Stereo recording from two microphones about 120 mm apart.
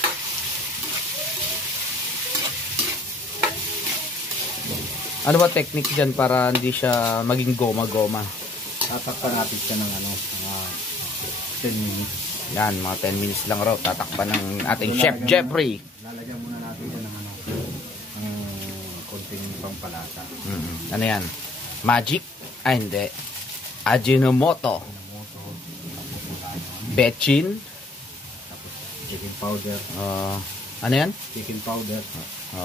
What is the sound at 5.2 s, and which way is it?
Speech, 15° left (ahead or behind).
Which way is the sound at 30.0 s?
20° left (ahead or behind).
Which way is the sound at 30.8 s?
Centre (ahead or behind).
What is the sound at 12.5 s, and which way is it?
Stir, 20° left (ahead or behind).